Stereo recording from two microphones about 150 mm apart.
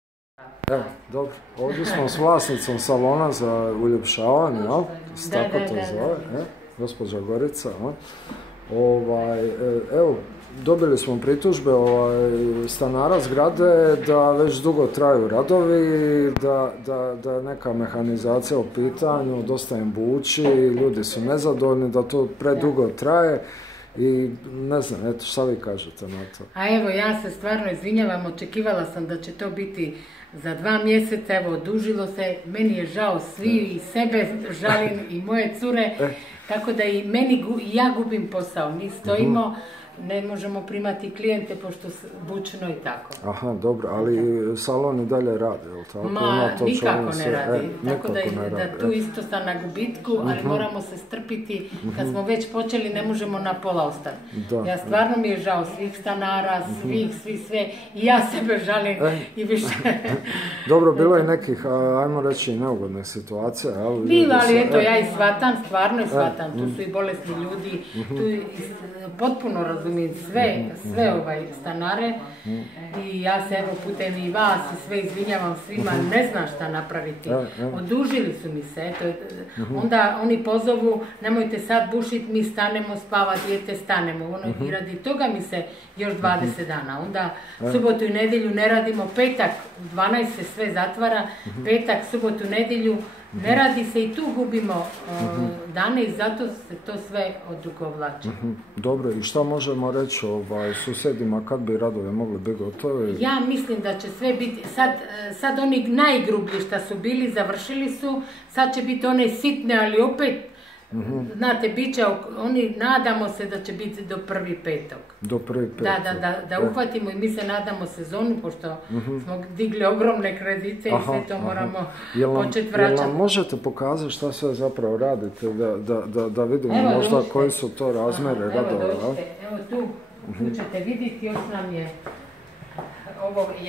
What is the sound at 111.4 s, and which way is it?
A woman's voice, centre (ahead or behind).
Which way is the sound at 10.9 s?
20° left (ahead or behind).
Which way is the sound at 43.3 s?
20° right (ahead or behind).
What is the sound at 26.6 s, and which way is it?
Speech, centre (ahead or behind).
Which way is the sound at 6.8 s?
35° left (ahead or behind).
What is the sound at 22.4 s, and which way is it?
Speech, 20° left (ahead or behind).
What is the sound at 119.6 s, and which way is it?
Speech, 5° right (ahead or behind).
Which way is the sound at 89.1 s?
Centre (ahead or behind).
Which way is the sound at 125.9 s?
10° left (ahead or behind).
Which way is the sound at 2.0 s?
20° left (ahead or behind).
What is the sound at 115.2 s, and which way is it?
Speech, 10° left (ahead or behind).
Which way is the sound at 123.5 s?
20° left (ahead or behind).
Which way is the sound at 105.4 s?
Centre (ahead or behind).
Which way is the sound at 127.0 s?
15° left (ahead or behind).